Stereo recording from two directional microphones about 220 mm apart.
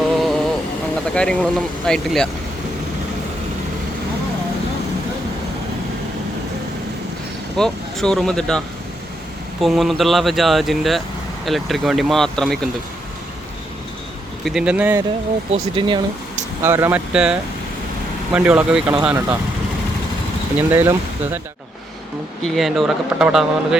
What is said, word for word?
അങ്ങനത്തെ കാര്യങ്ങളൊന്നും ആയിട്ടില്ല. അപ്പോൾ ഷോറൂം എത്തിട്ടാ പൊങ്ങുന്നതുള്ള ബജാജിൻ്റെ ഇലക്ട്രിക് വണ്ടി മാത്രം വിൽക്കുന്നത്. ഇതിൻ്റെ നേരെ ഓപ്പോസിറ്റ് തന്നെയാണ് അവരുടെ മറ്റേ വണ്ടികളൊക്കെ വിൽക്കണ സാധനം കേട്ടോ. പിന്നെ എന്തായാലും സെറ്റാട്ടോ. നമുക്ക് ഈ എൻ്റെ ഊരൊക്കെ പെട്ടപ്പെട്ടാന്ന് പറഞ്ഞ്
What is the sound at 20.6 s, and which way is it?
Speech, 10° right (ahead or behind).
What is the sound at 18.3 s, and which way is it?
Speech, 5° right (ahead or behind).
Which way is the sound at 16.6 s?
10° right (ahead or behind).